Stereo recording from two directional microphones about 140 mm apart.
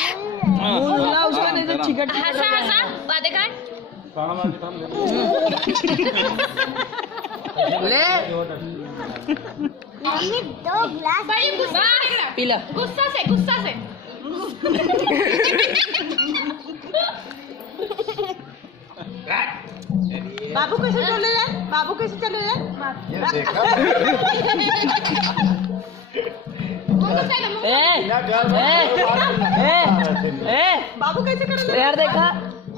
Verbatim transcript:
बोला उसका नहीं तो चिकट हंसा हंसा बातें कर ले नहीं दो ग्लास भाई गुस्सा पीला गुस्सा से गुस्सा से बाबू कैसे चले जाए बाबू कैसे चले जाए ए ए ए बाबू कैसे कर यार देखा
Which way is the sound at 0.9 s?
30° right (ahead or behind).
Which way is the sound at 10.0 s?
30° right (ahead or behind).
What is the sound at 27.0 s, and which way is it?
Speech, 25° right (ahead or behind).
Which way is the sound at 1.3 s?
55° right (ahead or behind).